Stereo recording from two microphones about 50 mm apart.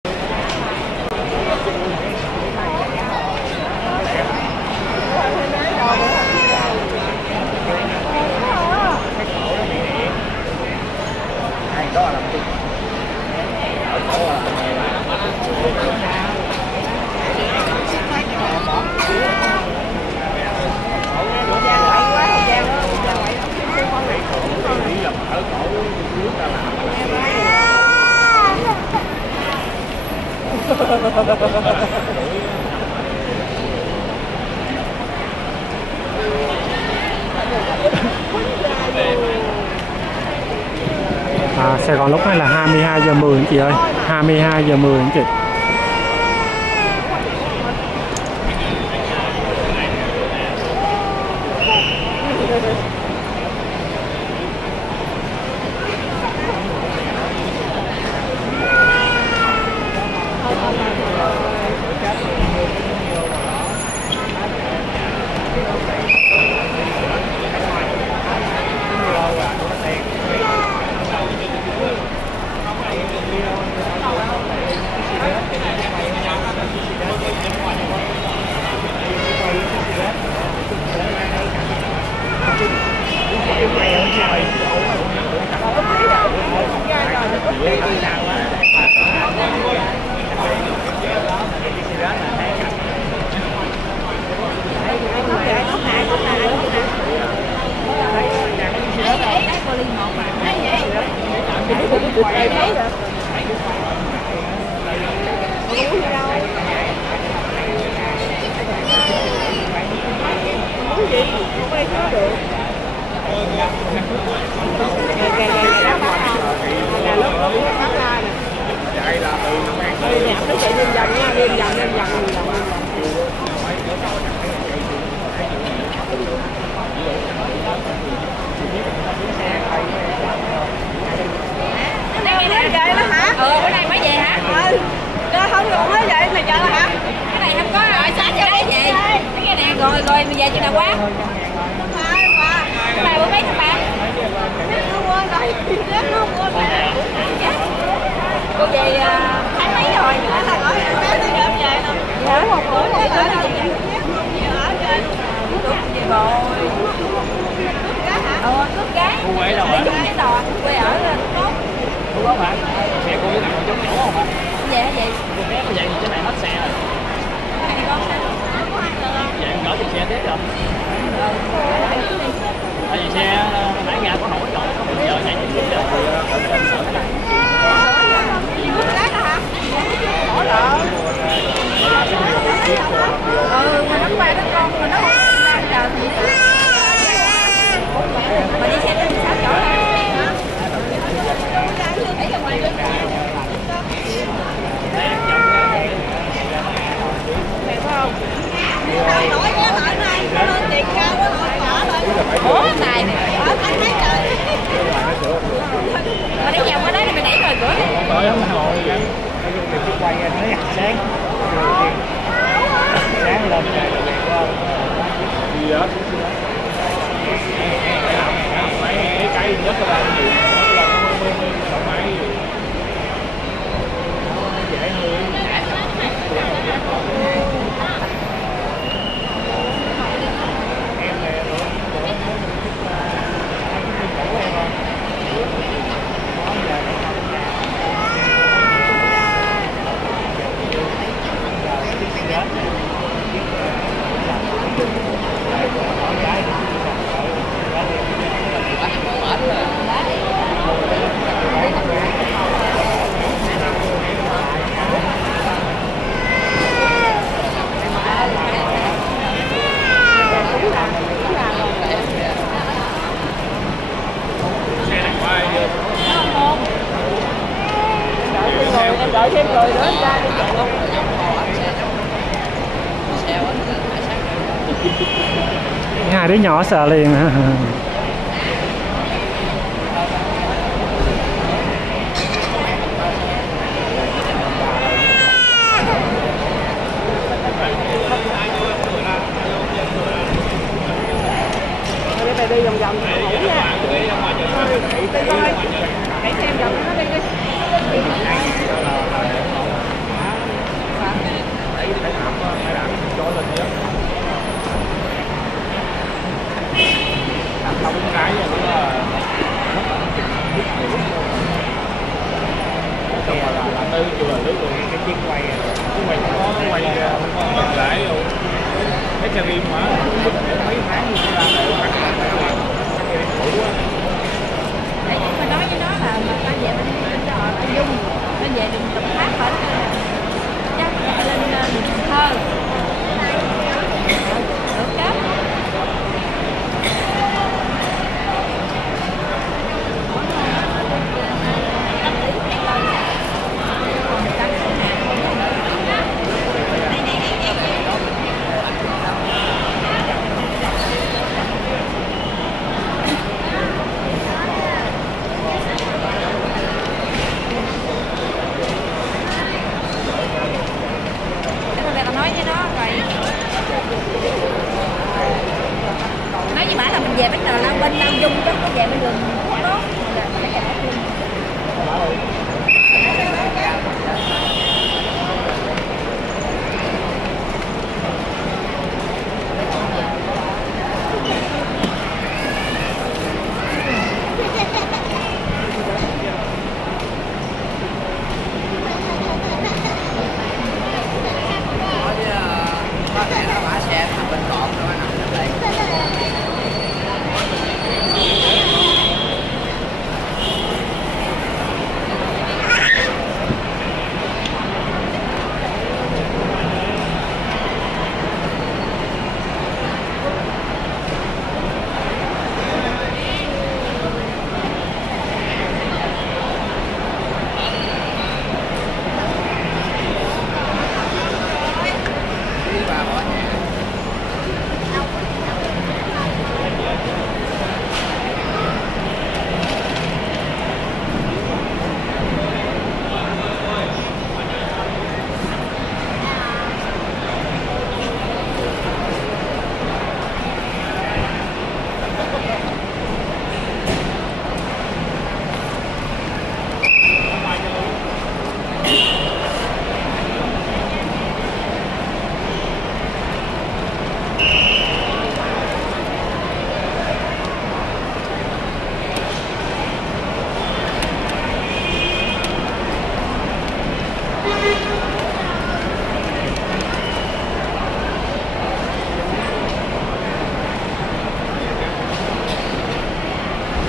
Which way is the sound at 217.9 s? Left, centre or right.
Centre.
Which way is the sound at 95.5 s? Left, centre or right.
Left.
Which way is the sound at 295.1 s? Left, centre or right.
Left.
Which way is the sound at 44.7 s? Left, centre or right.
Centre.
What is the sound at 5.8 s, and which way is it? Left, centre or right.
Run, left.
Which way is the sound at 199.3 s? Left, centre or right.
Left.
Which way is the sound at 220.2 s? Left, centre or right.
Left.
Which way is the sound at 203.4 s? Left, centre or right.
Left.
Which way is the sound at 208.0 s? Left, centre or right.
Centre.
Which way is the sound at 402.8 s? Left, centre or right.
Left.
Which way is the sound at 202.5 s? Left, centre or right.
Centre.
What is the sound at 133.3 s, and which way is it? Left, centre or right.
Chatter, right.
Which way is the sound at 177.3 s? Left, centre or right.
Left.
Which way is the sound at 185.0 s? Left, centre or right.
Left.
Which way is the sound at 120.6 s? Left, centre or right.
Left.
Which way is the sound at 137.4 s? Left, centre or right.
Right.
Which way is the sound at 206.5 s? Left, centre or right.
Right.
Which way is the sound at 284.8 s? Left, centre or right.
Left.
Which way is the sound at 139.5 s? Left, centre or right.
Right.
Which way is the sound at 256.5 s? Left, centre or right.
Centre.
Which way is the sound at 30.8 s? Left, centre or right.
Left.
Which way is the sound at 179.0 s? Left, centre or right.
Right.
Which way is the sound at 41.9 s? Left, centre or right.
Right.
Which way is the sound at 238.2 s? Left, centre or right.
Left.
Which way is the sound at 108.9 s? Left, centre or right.
Centre.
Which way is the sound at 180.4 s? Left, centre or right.
Left.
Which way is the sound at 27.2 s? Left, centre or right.
Left.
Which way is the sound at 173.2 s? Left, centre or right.
Centre.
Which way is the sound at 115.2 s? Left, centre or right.
Left.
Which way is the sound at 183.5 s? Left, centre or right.
Right.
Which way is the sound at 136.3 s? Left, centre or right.
Centre.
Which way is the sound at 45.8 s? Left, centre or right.
Left.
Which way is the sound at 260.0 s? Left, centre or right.
Right.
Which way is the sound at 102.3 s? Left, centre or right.
Centre.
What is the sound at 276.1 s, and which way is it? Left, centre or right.
Speech, right.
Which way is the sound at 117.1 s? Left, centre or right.
Left.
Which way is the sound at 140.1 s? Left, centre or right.
Right.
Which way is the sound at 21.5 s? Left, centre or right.
Left.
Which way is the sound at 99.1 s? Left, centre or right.
Centre.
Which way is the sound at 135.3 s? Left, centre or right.
Left.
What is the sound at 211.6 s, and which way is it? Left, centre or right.
Vehicle, left.